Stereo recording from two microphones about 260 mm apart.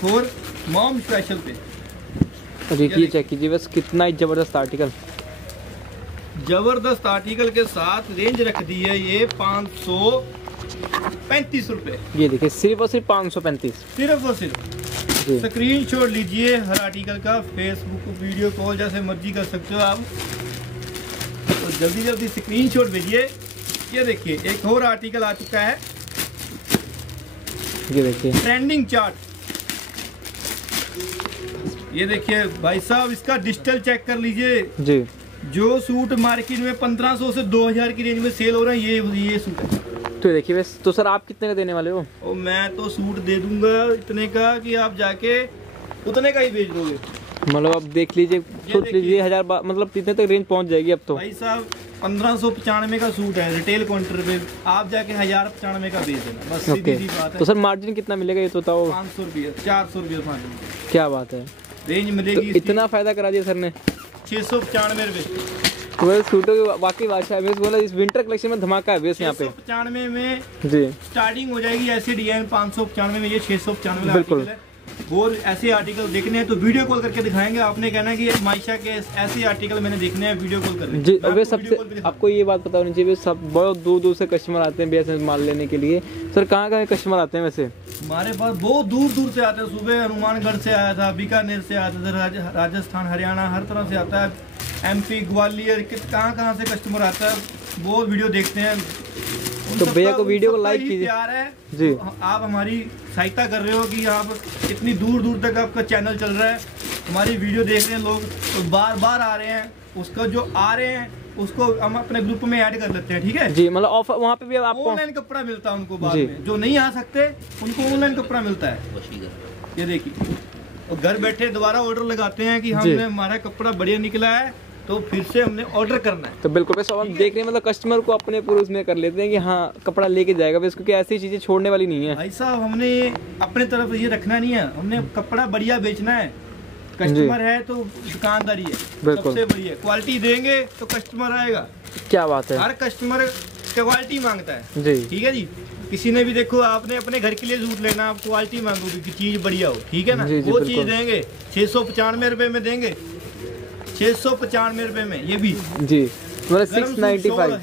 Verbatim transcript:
Four mom special पे। देखिए check कीजिए बस कितना ही जबरदस्त आर्टिकल, जबरदस्त आर्टिकल के साथ रेंज रख दी है ये पाँच सौ पैंतीस रुपए। ये देखिए सिर्फ और सिर्फ पाँच सौ पैंतीस, सिर्फ और सिर्फ। स्क्रीनशॉट लीजिए हर आर्टिकल का, फेसबुक वीडियो कॉल जैसे मर्जी कर सकते हो आप, तो जल्दी जल्दी स्क्रीनशॉट भेजिए। ये देखिए एक और आर्टिकल आ चुका है, ये देखिए ट्रेंडिंग चार्ट। ये देखिए भाई साहब इसका डिजिटल चेक कर लीजिए जी। जो सूट मार्केट में पंद्रह सौ से दो हजार की रेंज में सेल हो रहा है, ये ये सूट है। तो देखिए बस, तो सर आप कितने का देने वाले हो? और मैं तो सूट दे दूंगा इतने का कि आप जाके उतने का ही बेच दोगे। मतलब आप देख लीजिए, सोच लीजिए हजार, मतलब कितने तक रेंज पहुंच जाएगी अब तो? भाई साहब पंद्रह सौ पचानवे का सूट है रिटेल काउंटर पे, आप जाके हजार पचानवे का बेच देना, बस सीधी सी बात है। तो सर मार्जिन कितना मिलेगा ये तो बताओ? पाँच सौ रुपये चार सौ रुपये मार्जिन। क्या बात है, रेंज मिलेगी। तो इतना फायदा करा दिया सर ने, छह सौ पचानवे रुपये। तो सूटों की वाकई बादशाह है, बोला इस विंटर कलेक्शन में धमाका है बेस यहाँ पे। पचानवे में जी स्टार्टिंग हो जाएगी ऐसे डिजाइन, पाँच सौ पचानवे में ये छह सौ पचानवे बिल्कुल। और ऐसे आर्टिकल देखने हैं तो वीडियो कॉल करके दिखाएंगे। आपने कहना है कि मायशा के ऐसे आर्टिकल मैंने देखने हैं, वीडियो कॉल करने जी। और सबसे आपको ये बात पता होनी चाहिए, सब बहुत दूर दूर से कस्टमर आते हैं बेस माल लेने के लिए। सर कहाँ कहाँ कस्टमर आते हैं वैसे? हमारे पास बहुत दूर दूर से आते हैं। सुबह हनुमानगढ़ से आया था, बीकानेर से आया था, राजस्थान हरियाणा हर तरह से आता है, एमपी ग्वालियर कहाँ कहाँ से कस्टमर आता है, वो वीडियो देखते हैं। तो भैया को वीडियो को लाइक कीजिए जी। तो आप हमारी सहायता कर रहे हो कि आप इतनी दूर दूर तक आपका चैनल चल रहा है, हमारी वीडियो देख रहे हैं लोग, तो बार बार आ रहे हैं। उसका जो आ रहे हैं उसको हम अपने ग्रुप में ऐड कर लेते हैं, ठीक है जी। मतलब ऑफर वहाँ पे भी आपको ऑनलाइन कपड़ा मिलता है उनको बाद में, जो नहीं आ सकते उनको ऑनलाइन कपड़ा मिलता है। ये देखिए, और घर बैठे दोबारा ऑर्डर लगाते हैं कि हमने हमारा कपड़ा बढ़िया निकला है तो फिर से हमने ऑर्डर करना है। तो बिल्कुल वैसे हम देख रहे हैं, मतलब कस्टमर को अपने पूरे उसमें कर लेते हैं कि हाँ कपड़ा लेके जाएगा बस, क्योंकि ऐसी चीजें छोड़ने वाली नहीं है भाई साहब। हमने अपने तरफ ये रखना नहीं है, हमने कपड़ा बढ़िया बेचना है। कस्टमर है तो दुकानदारी है सबसे बढ़िया, क्वालिटी देंगे तो कस्टमर आएगा। क्या बात है, हर कस्टमर क्वालिटी मांगता है जी, ठीक है जी। किसी ने भी देखो, आपने अपने घर के लिए सूट लेना, आप क्वालिटी मांगोगे कि चीज बढ़िया हो, ठीक है ना, वो चीज देंगे। छह सौ पचानवे रुपए में देंगे, छह सौ पचानवे रुपए में ये भी जी, मतलब सिक्स नाइन्टी फाइव।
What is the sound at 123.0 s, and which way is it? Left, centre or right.
Speech, left.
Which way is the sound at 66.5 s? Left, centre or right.
Left.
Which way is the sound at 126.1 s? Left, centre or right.
Centre.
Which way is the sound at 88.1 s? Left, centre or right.
Left.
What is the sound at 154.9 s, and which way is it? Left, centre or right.
Speech, left.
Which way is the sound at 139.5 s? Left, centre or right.
Left.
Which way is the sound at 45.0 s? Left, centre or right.
Left.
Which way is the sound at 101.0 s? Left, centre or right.
Left.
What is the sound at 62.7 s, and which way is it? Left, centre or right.
Speech, left.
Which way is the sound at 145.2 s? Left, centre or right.
Left.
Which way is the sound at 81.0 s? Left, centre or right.
Left.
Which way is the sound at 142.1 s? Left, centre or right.
Centre.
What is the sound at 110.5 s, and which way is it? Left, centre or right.
Speech, left.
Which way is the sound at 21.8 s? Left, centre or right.
Left.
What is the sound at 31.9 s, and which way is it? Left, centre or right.
A man's voice, left.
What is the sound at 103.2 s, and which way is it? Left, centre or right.
Speech, left.